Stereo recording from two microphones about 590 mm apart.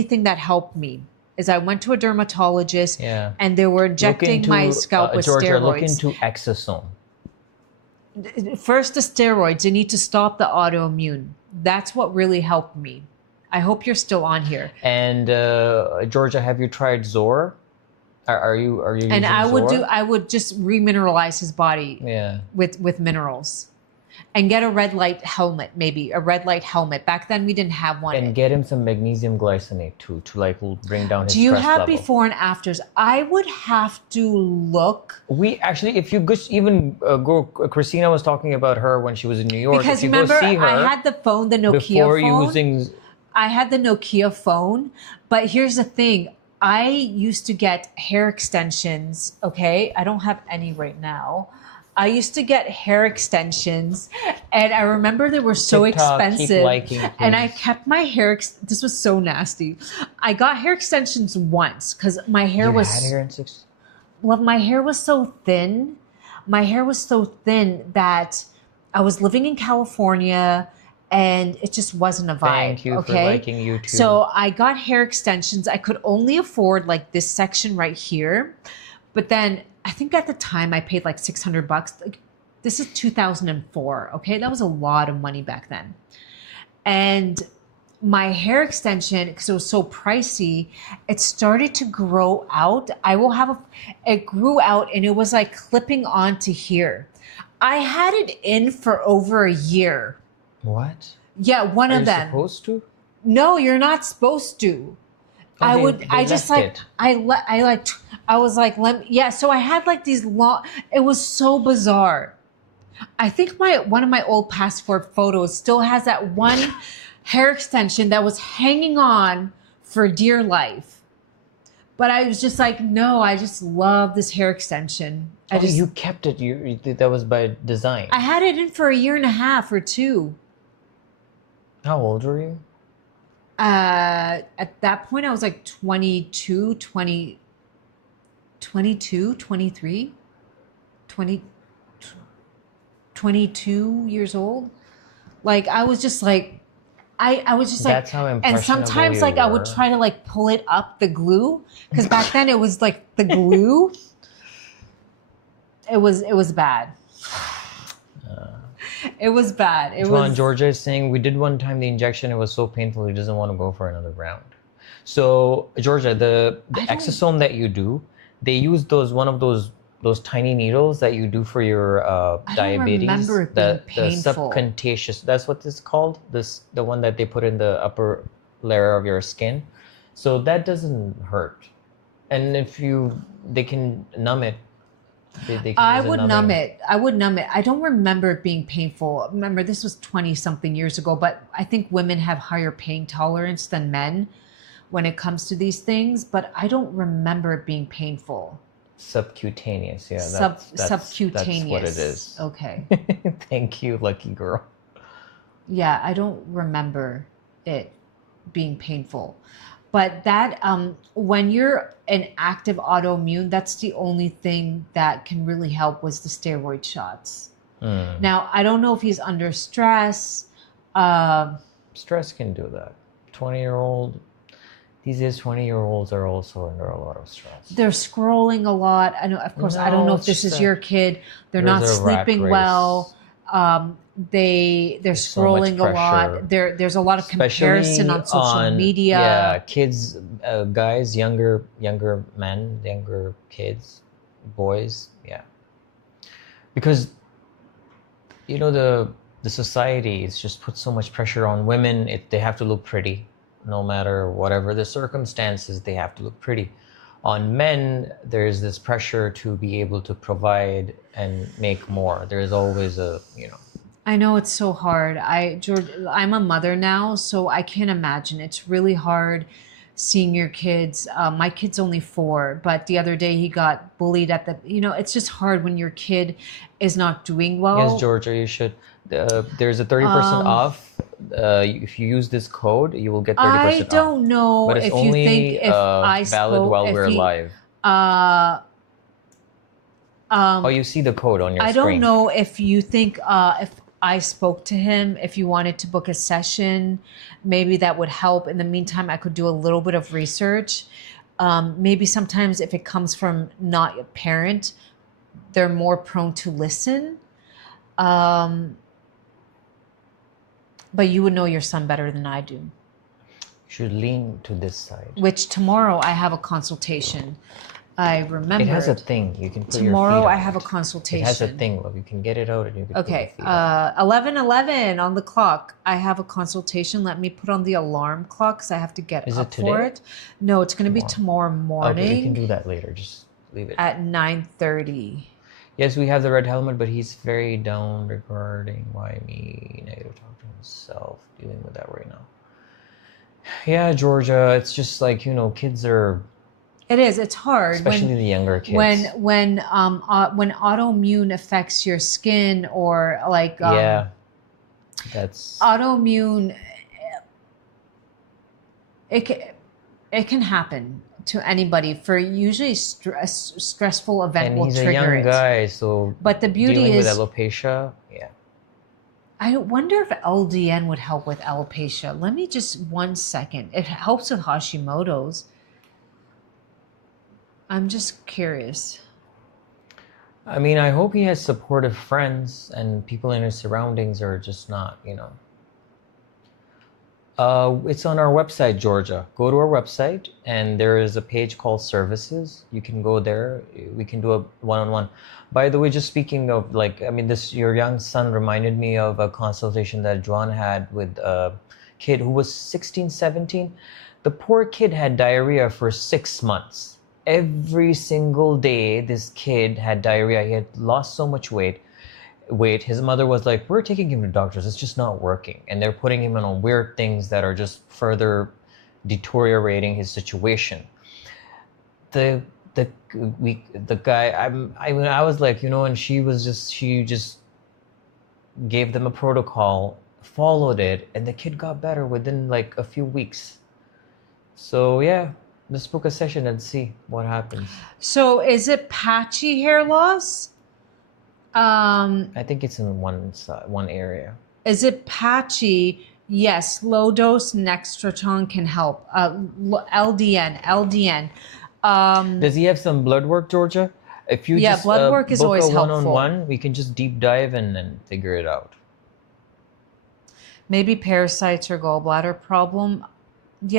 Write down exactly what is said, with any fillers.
thing that helped me is I went to a dermatologist yeah. and they were injecting into, my scalp uh, with Georgia, steroids. Look into exosome. First, the steroids. They need to stop the autoimmune. That's what really helped me. I hope you're still on here. And uh, Georgia, have you tried Zor? Are, are you are you? And using I would Zor? do. I would just remineralize his body. Yeah. With with minerals. And get a red light helmet, maybe a red light helmet. Back then, we didn't have one. And get him some magnesium glycinate too, to like bring down his stress level. Do you have level. before and afters? I would have to look. We actually, if you go, even uh, go, Christina was talking about her when she was in New York. Because if you remember, go see her I had the phone, the Nokia before phone. Using... I had the Nokia phone, but here's the thing. I used to get hair extensions, okay? I don't have any right now. I used to get hair extensions, and I remember they were so TikTok, expensive. Liking, and I kept my hair. Ex this was so nasty. I got hair extensions once because my hair you was. Had hair in six? Well, my hair was so thin. My hair was so thin that I was living in California, and it just wasn't a vibe. Thank you okay? for liking YouTube. So I got hair extensions. I could only afford like this section right here, but then. I think at the time I paid like six hundred bucks. Like, this is two thousand four, okay? That was a lot of money back then. And my hair extension, because it was so pricey, it started to grow out. I will have a, it grew out and it was like clipping onto here. I had it in for over a year. What? Yeah, one Are of them. Are you supposed to? No, you're not supposed to. Oh, I they, would, they I just like, it. I let, I like, I was like, let me, yeah. So I had like these long, it was so bizarre. I think my, one of my old passport photos still has that one hair extension that was hanging on for dear life. But I was just like, no, I just love this hair extension. I oh, just, you kept it. You, that was by design. I had it in for a year and a half or two. How old were you? Uh, at that point, I was like twenty-two, twenty, twenty-two, twenty-three, twenty, twenty-two years old. Like, I was just like, I, I was just like, That's how impressionable and sometimes you like were. I would try to like pull it up the glue. Cause back then it was like the glue. it was, it was bad. It was bad. It Juan, was. Georgia is saying we did one time the injection. It was so painful. He doesn't want to go for another round. So Georgia, the, the exosome that you do, they use those one of those those tiny needles that you do for your uh, I diabetes. Don't remember it being the, painful. The subcutaneous. That's what it's called. This the one that they put in the upper layer of your skin. So that doesn't hurt. And if you, they can numb it. They, they I would numb it. I would numb it. I don't remember it being painful. Remember, this was twenty something years ago, but I think women have higher pain tolerance than men when it comes to these things, but I don't remember it being painful. Subcutaneous, yeah. That's, Sub, that's, subcutaneous. That's what it is. Okay. Thank you, lucky girl. Yeah, I don't remember it being painful. But that, um, when you're an active autoimmune, that's the only thing that can really help was the steroid shots. Mm. Now, I don't know if he's under stress. Uh, stress can do that. twenty-year-old, these days twenty-year-olds are also under a lot of stress. They're scrolling a lot. I know, of course, no, I don't know if this is your kid. They're not sleeping well. Um, they they're there's scrolling so a lot. There there's a lot of comparison Especially on social on, media. Yeah, kids, uh, guys, younger younger men, younger kids, boys. Yeah, because you know, the the society is just put so much pressure on women. It, they have to look pretty, no matter whatever the circumstances, they have to look pretty. On men, there's this pressure to be able to provide and make more. There's always a, you know. I know it's so hard. I, George, I'm a mother now, so I can't imagine. It's really hard seeing your kids. Uh, my kid's only four, but the other day he got bullied at the, you know, it's just hard when your kid is not doing well. Yes, Georgia, you should. Uh, there's a thirty percent um, off. Uh, if you use this code, you will get thirty percent off. I don't know but it's if only, you think if uh, I valid spoke, while we're he, live. Uh, um, oh, you see the code on your I screen. I don't know if you think uh, if I spoke to him, if you wanted to book a session, maybe that would help. In the meantime, I could do a little bit of research. Um, maybe sometimes if it comes from not a parent, they're more prone to listen. Um, but you would know your son better than I do. You should lean to this side. Which tomorrow I have a consultation. I remember. It has a thing. You can put tomorrow your feet I have it. a consultation. It has a thing. Look, you can get it out and you can okay. put your feet uh, eleven eleven on the clock. I have a consultation. Let me put on the alarm clock because I have to get Is up it for it. No, it's going to be tomorrow morning. Okay, you can do that later. Just leave it. At nine thirty. Yes, we have the red helmet, but he's very down regarding why me, negative talk to himself, dealing with that right now. Yeah, Georgia, it's just like, you know, kids are... It is, it's hard. Especially when, the younger kids. When when um uh, when autoimmune affects your skin or like... Um, yeah, that's... Autoimmune, it can, it can happen to anybody for usually stress, stressful event and will trigger it. And he's a young guy, so but the beauty dealing is, with alopecia, yeah. I wonder if L D N would help with alopecia. Let me just one second. It helps with Hashimoto's. I'm just curious. I mean, I hope he has supportive friends and people in his surroundings are just not, you know. Uh, it's on our website, Georgia. Go to our website, and there is a page called Services. You can go there. We can do a one-on-one. By the way, just speaking of, like, I mean, this your young son reminded me of a consultation that John had with a kid who was sixteen, seventeen. The poor kid had diarrhea for six months. Every single day, this kid had diarrhea. He had lost so much weight. Wait, his mother was like, we're taking him to doctors, it's just not working. And they're putting him on weird things that are just further deteriorating his situation. The the we the guy I'm I mean I was like, you know, and she was just she just gave them a protocol, followed it, and the kid got better within like a few weeks. So yeah, let's book a session and see what happens. So is it patchy hair loss? Um, I think it's in one side, one area. Is it patchy? Yes, low dose Nextraton can help. Uh, L D N, L D N. Um, Does he have some blood work, Georgia? If you yeah, just, blood uh, work is always helpful. One-on-one, we can just deep dive and then figure it out. Maybe parasites or gallbladder problem.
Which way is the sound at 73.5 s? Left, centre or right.
Left.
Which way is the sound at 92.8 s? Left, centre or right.
Right.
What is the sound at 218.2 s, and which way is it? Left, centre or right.
Speech, right.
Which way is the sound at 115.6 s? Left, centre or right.
Right.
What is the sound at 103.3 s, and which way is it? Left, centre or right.
A woman's voice, right.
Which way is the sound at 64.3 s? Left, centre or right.
Right.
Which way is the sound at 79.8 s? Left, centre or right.
Right.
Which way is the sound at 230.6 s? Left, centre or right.
Right.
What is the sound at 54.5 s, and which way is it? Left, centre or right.
A woman's voice, right.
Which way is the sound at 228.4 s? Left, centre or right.
Right.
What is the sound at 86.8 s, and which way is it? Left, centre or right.
A woman's voice, right.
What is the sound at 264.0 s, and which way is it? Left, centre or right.
A woman's voice, right.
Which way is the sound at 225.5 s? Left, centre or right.
Left.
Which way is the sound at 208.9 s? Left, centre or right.
Right.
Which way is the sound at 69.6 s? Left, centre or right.
Right.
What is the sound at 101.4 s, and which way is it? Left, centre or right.
A woman's voice, right.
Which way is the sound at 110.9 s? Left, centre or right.
Right.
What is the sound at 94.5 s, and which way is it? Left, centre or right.
A woman's voice, right.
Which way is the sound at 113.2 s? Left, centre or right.
Right.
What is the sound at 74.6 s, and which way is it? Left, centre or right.
Speech, right.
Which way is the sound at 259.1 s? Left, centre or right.
Left.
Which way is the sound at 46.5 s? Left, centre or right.
Right.